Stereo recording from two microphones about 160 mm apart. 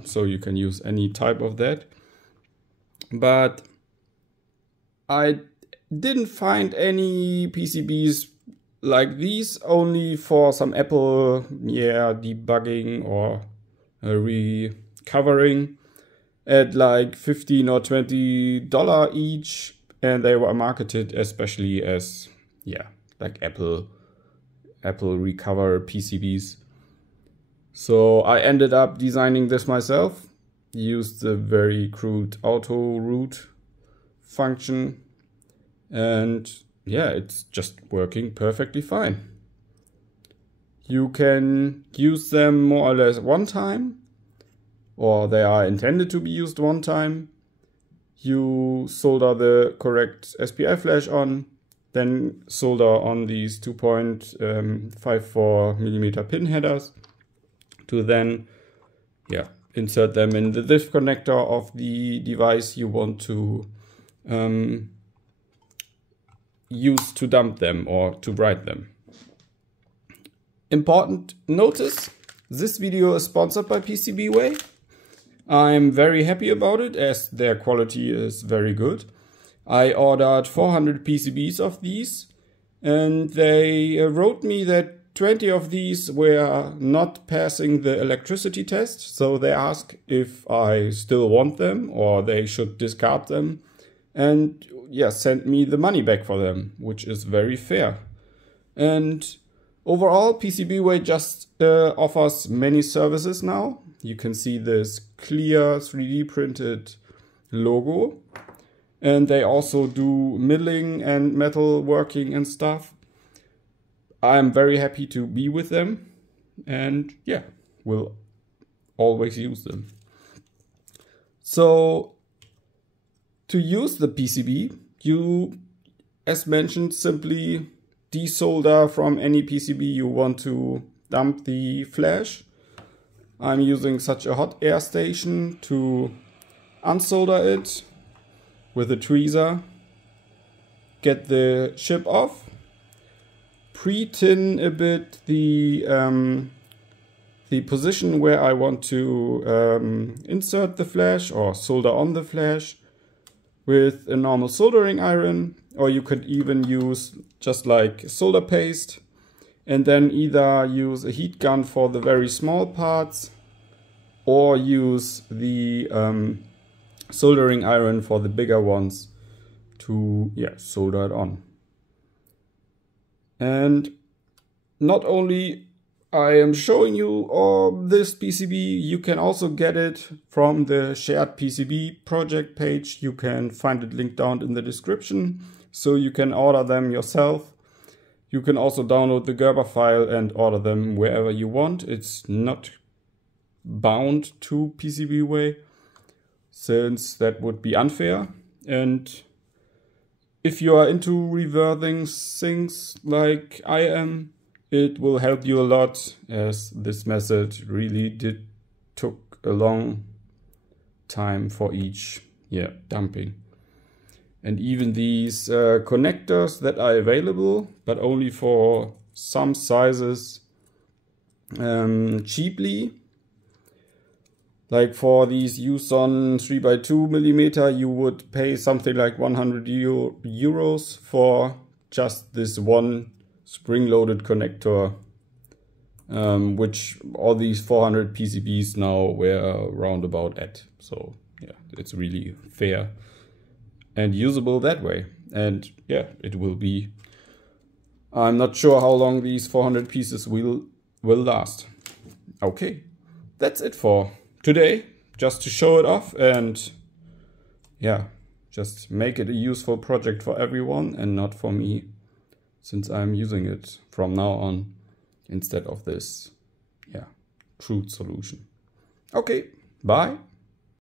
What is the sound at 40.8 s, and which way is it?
Speech, 25° right (ahead or behind).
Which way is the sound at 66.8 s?
50° right (ahead or behind).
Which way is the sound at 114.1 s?
40° right (ahead or behind).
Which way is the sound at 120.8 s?
35° right (ahead or behind).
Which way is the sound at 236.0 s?
30° right (ahead or behind).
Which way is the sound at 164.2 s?
25° right (ahead or behind).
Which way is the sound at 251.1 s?
35° right (ahead or behind).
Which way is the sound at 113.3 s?
45° right (ahead or behind).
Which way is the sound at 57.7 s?
50° right (ahead or behind).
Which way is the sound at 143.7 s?
30° right (ahead or behind).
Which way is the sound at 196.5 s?
25° right (ahead or behind).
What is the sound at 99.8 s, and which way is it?
Speech, 25° right (ahead or behind).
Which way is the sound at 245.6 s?
45° right (ahead or behind).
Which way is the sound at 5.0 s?
25° right (ahead or behind).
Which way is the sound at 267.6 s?
30° right (ahead or behind).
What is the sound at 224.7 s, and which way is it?
Speech, 25° right (ahead or behind).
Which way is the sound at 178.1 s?
40° right (ahead or behind).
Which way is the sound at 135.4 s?
25° right (ahead or behind).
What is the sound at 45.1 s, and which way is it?
Speech, 25° right (ahead or behind).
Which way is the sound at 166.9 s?
30° right (ahead or behind).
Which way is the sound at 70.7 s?
30° right (ahead or behind).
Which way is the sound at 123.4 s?
25° right (ahead or behind).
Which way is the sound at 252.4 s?
20° right (ahead or behind).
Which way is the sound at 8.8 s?
40° right (ahead or behind).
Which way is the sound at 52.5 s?
40° right (ahead or behind).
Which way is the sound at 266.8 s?
20° right (ahead or behind).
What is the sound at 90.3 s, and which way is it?
Speech, 30° right (ahead or behind).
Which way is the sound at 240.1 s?
30° right (ahead or behind).